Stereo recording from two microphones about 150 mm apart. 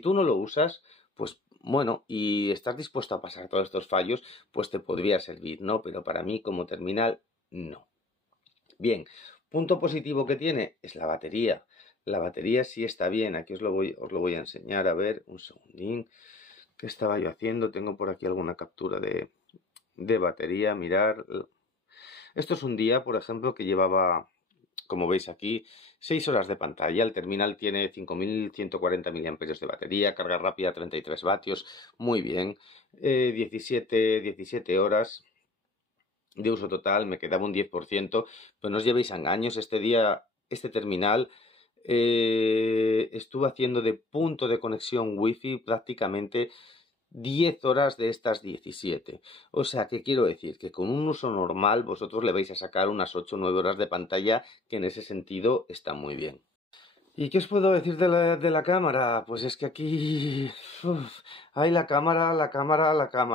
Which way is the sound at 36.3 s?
80° left.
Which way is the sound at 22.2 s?
90° left.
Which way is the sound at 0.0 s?
45° left (ahead or behind).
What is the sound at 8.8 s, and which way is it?
Speech, 50° left (ahead or behind).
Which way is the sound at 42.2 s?
45° left (ahead or behind).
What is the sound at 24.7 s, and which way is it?
Speech, 45° left (ahead or behind).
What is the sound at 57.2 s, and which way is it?
Speech, 45° left (ahead or behind).